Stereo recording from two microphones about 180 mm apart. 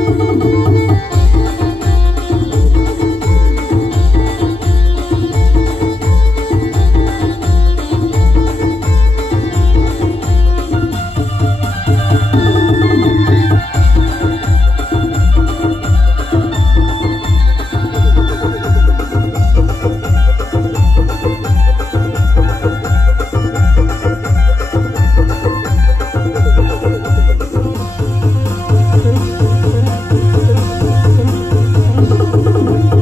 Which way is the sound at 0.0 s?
30° left (ahead or behind).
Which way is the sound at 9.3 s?
35° left (ahead or behind).